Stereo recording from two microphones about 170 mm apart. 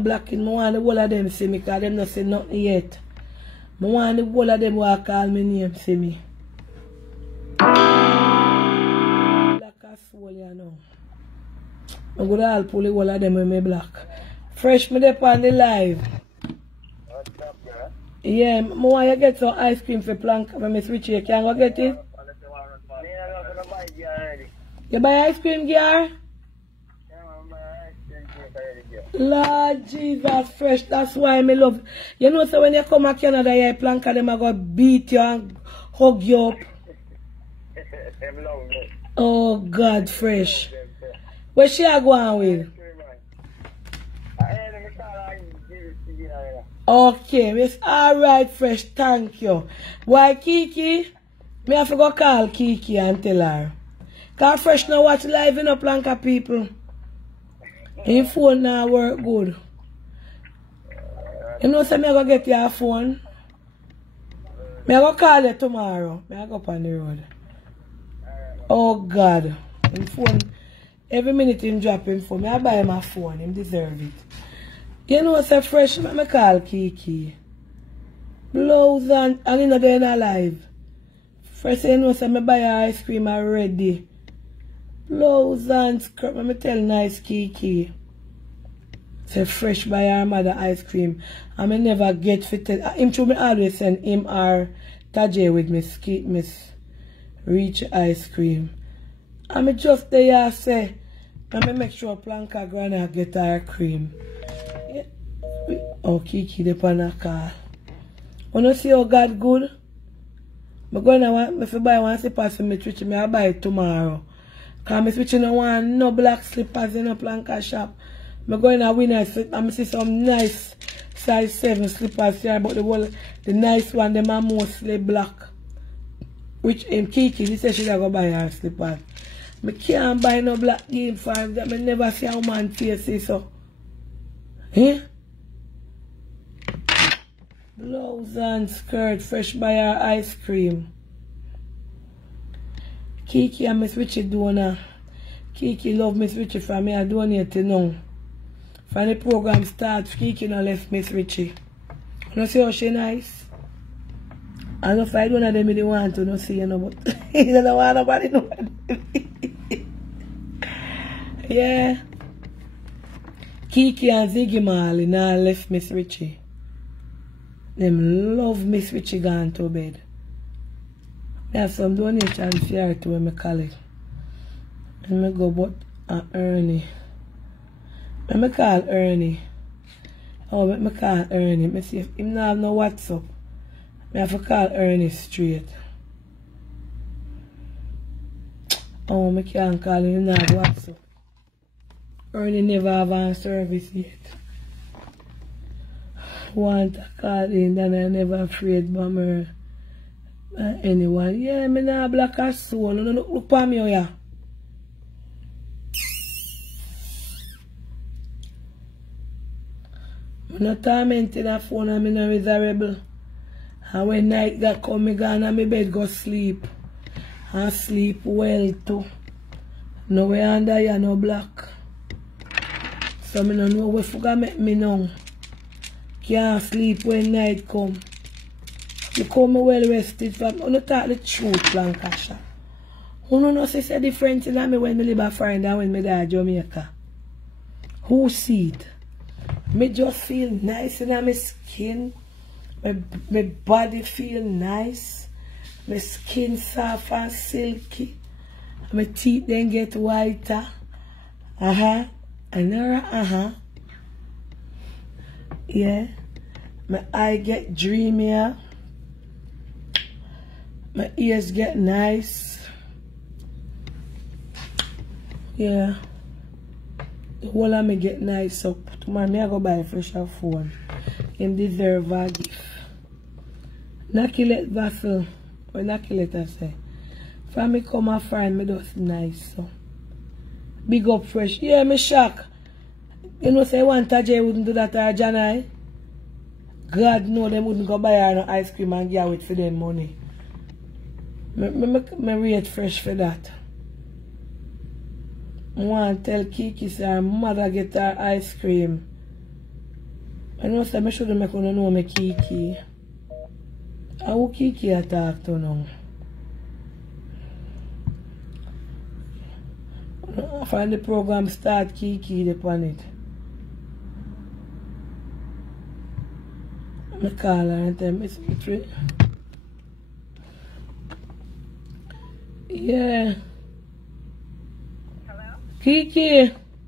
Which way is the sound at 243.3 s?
15° right (ahead or behind).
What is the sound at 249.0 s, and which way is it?
Speech, 25° right (ahead or behind).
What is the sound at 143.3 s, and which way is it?
Speech, 25° right (ahead or behind).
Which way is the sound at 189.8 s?
25° right (ahead or behind).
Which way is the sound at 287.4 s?
25° right (ahead or behind).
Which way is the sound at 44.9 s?
20° right (ahead or behind).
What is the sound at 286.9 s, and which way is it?
A man's voice, 25° left (ahead or behind).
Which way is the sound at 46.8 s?
25° right (ahead or behind).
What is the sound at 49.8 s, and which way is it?
Speech, 30° right (ahead or behind).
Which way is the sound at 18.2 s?
25° right (ahead or behind).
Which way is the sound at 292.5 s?
25° left (ahead or behind).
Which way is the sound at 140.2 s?
25° right (ahead or behind).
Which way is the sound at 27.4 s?
25° right (ahead or behind).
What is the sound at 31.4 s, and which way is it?
Speech, 20° right (ahead or behind).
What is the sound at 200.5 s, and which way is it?
Speech, 20° right (ahead or behind).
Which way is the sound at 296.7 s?
25° right (ahead or behind).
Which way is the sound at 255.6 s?
15° right (ahead or behind).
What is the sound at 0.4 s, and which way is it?
Speech, 25° right (ahead or behind).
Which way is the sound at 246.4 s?
15° right (ahead or behind).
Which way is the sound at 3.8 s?
25° right (ahead or behind).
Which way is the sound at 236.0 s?
15° right (ahead or behind).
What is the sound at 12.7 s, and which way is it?
Speech, 25° right (ahead or behind).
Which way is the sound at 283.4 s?
25° right (ahead or behind).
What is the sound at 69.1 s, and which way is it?
Speech, 25° right (ahead or behind).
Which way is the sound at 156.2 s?
15° right (ahead or behind).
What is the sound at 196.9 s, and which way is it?
Speech, 15° right (ahead or behind).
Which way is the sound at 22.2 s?
30° left (ahead or behind).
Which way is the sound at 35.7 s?
20° right (ahead or behind).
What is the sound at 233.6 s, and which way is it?
Speech, 25° right (ahead or behind).